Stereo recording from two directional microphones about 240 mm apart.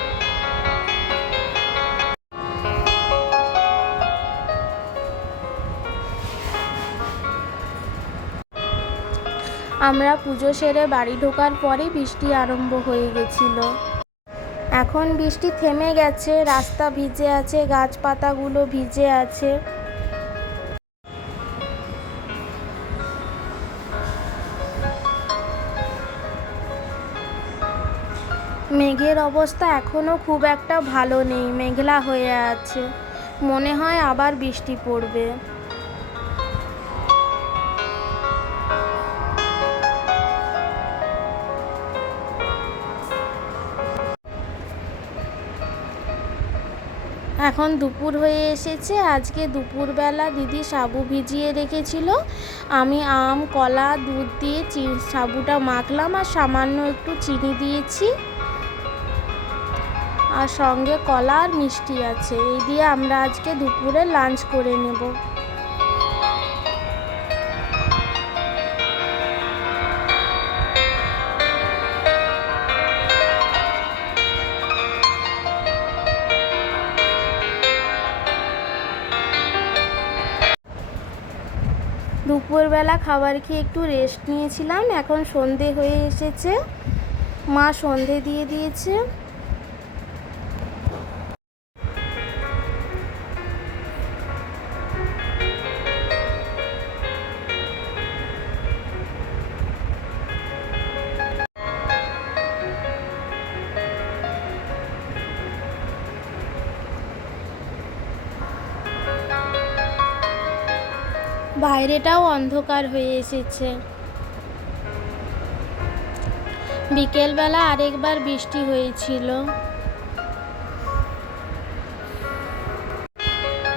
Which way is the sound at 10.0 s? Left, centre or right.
Centre.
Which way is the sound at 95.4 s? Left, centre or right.
Left.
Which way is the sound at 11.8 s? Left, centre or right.
Left.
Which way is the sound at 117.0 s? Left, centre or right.
Centre.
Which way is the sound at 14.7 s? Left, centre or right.
Centre.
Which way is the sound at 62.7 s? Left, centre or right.
Centre.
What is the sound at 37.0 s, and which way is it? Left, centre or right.
Music, left.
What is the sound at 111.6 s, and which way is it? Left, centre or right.
Speech, centre.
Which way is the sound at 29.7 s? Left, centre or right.
Centre.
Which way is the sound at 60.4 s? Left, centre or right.
Centre.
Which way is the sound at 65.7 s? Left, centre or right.
Left.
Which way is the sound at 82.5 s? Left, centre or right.
Centre.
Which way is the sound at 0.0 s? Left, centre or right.
Left.